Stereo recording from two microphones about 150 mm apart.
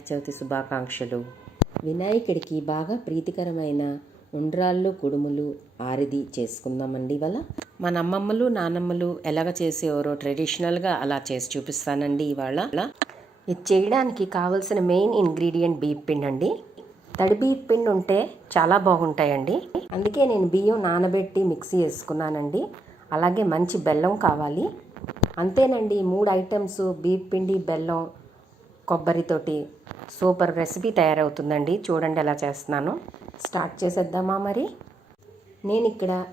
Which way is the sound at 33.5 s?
25° left (ahead or behind).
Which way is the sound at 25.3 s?
25° left (ahead or behind).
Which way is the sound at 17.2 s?
20° left (ahead or behind).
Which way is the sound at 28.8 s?
25° right (ahead or behind).